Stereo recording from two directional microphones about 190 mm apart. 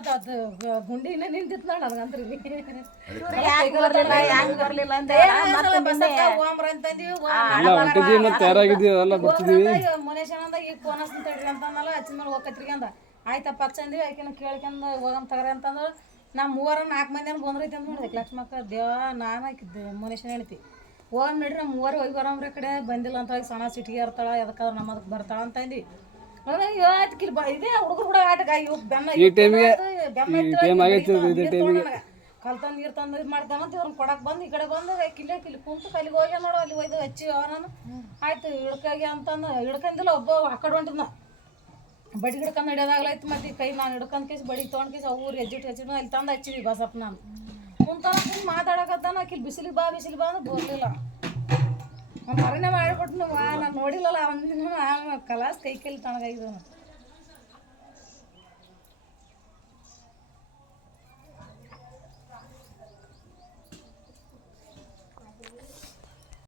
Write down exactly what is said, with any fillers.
ಅದು ಗುಂಡಿನ ನಿಂತಿತ್ತು ನೋಡ ನನಗಂತ್ರಿ ಯಾಕೆ ಬರಲಿಲ್ಲ ಯಾಕೆ ಬರಲಿಲ್ಲ ಅಂತ ಮತ್ತೆ ಬಸಕ್ಕ ಹೋಮ್ರ ಅಂತಂದಿವಿ ಅಲ್ಲ ಹೊಂಟಿದ್ವಿ ಮತ್ತೆ ತಯಾರಾಗಿದ್ದೀವಿ ಎಲ್ಲ ಬರ್ತಿದ್ದೀವಿ ಮುನೇಶನಂದ ಈಗ ಫೋನ್ ಹಚ್ತೀನಿ ತಡ್ರಿ ಅಂತಂದಲ್ಲ ಹಚ್ಚಿದ ಮೇಲೆ ಹೋಗತ್ರಿ ಅಂದ ಆಯ್ತಪ್ಪ ಹಚ್ಚಂದಿವಿ ಆಕಿನ ಕೇಳ್ಕೊಂಡು ಹೋಗಮ್ ತಗರಿ ಅಂತಂದ್ರೆ ನಮ್ಮ ಮೂವರ ನಾಲ್ಕು ಮಂದಿ ಏನು ಬಂದ್ರೈತಿ ಅಂತ ನೋಡಿದೆ ಲಕ್ಷ್ಮಕ್ಕ ದೇವ ನಾನು ಹಾಕಿದ್ದೆ ಮುನೇಶನ ಹೇಳ್ತಿ ಹೋಗಮ್ ನಡ್ರಿ ನಮ್ಮ ಮೂವರು ಹೋಗಿ ಬರೋಮ್ರ ಕಡೆ ಬಂದಿಲ್ಲ ಅಂತ ಹೋಗಿ ಸಣ್ಣ ಸಿಟಿಗೆ ಇರ್ತಾಳ ಎದಕ್ಕಾದ್ರೆ ನಮ್ಮ ಅದಕ್ಕೆ ಬರ್ತಾಳ ಅಂತ ಅಂದ್ವಿ ಇವತ್ತು ಕಿಲ್ ಇದೇ ಹುಡುಗರು ಹುಡುಗ ಆಟಕ್ಕೆ ಇವ್ ಬೆನ್ನ ಕಲ್ತಂದು ನೀರು ತಂದು ಇದು ಮಾಡ್ತಾನಂತ ಇವ್ರನ್ನ ಕೊಡಕ್ಕೆ ಬಂದು ಈ ಕಡೆ ಬಂದು ಕಿಲ್ಲೇ ಕಿಲ್ಲಿ ಕುಂತು ಕಲ್ಲಿಗೆ ಹೋಗ್ಯ ನೋಡು ಅಲ್ಲಿ ಒಯ್ದು ಹಚ್ಚಿ ಅವನನ್ನು ಆಯ್ತು ಹಿಡ್ಕಾಗಿ ಅಂತಂದು ಹಿಡ್ಕಂದಿಲ್ಲ ಒಬ್ಬ ಆ ಕಡೆ ಹೊಂಟಿದ್ನ ಬಡಿ ಹಿಡ್ಕೊಂಡು ಹಿಡಿಯೋದಾಗ್ಲಾಯ್ತು ಮತ್ತು ಈ ಕೈ ನಾನು ಹಿಡ್ಕೊಂಡು ಕೇಸಿ ಬಡಿ ತೊಗೊಂಡು ಕೇಸಿ ಅವ್ರು ಹೆಜ್ಜಿಟ್ಟು ಹಚ್ಚಿಟ್ಟು ಅಲ್ಲಿ ತಂದು ಹಚ್ಚಿದ್ವಿ ಬಸಪ್ಪ ನಾನು ಕುಂತಾನ ಕುಂತು ಮಾತಾಡಕತ್ತಾನ ಕಿಲ್ ಬಿಸಿಲಿಗೆ ಬಾ ಬಿಸಿಲಿಗೆ ಬಾ ಅಂದ್ರೆ ಬರಲಿಲ್ಲ ಒಂದು ಅರಣ್ಯ ಮಾಡಿಕೊಟ್ಟು ನಾನು ನೋಡಿಲ್ಲಲ್ಲ ಒಂದಿನ ಕಲಾಸ್ ಕೈ ಕೈಲಿ ತನಗಾಗಿದ್ದು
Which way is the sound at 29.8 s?
55° right (ahead or behind).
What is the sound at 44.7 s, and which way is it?
A woman's voice, 50° right (ahead or behind).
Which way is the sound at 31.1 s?
50° right (ahead or behind).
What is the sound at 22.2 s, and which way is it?
A woman's voice, 55° right (ahead or behind).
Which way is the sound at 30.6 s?
25° right (ahead or behind).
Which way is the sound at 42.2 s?
55° right (ahead or behind).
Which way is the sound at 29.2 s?
25° right (ahead or behind).